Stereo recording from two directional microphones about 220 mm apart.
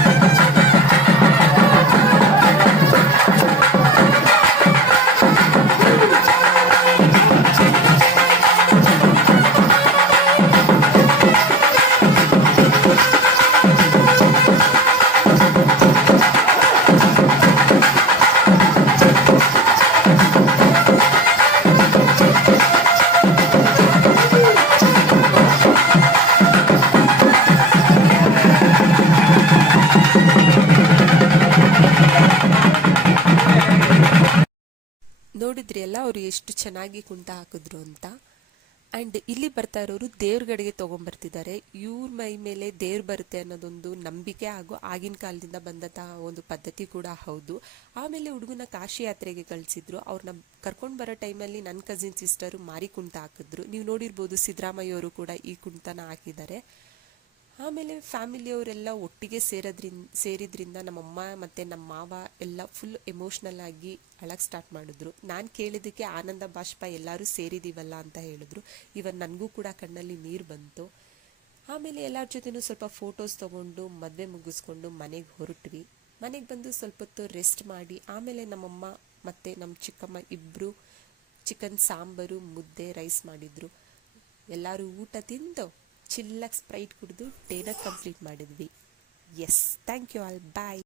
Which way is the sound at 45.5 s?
45° right (ahead or behind).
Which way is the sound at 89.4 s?
45° right (ahead or behind).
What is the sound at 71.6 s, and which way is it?
A woman's voice, 40° right (ahead or behind).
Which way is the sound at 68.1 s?
40° right (ahead or behind).